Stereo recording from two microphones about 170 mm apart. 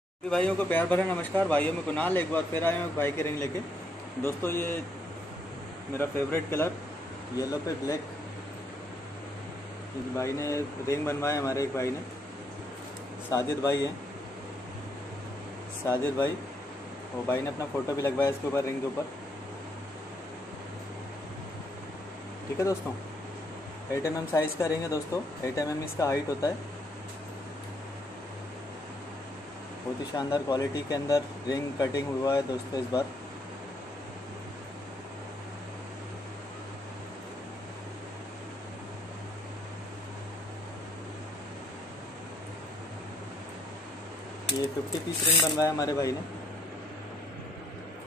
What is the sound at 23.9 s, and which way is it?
Speech, 15° left (ahead or behind).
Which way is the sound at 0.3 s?
5° left (ahead or behind).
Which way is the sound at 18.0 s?
15° left (ahead or behind).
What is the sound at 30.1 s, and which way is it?
Speech, 25° left (ahead or behind).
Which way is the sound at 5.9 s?
15° left (ahead or behind).